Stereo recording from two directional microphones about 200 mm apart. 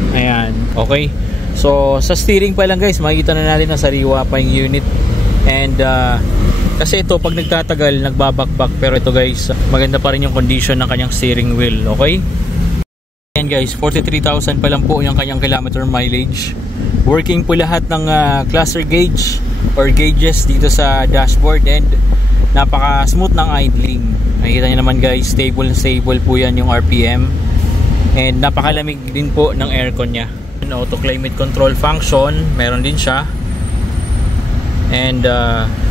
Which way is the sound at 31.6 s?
15° left (ahead or behind).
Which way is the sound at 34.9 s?
20° left (ahead or behind).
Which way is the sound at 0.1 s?
40° left (ahead or behind).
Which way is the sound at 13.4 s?
10° left (ahead or behind).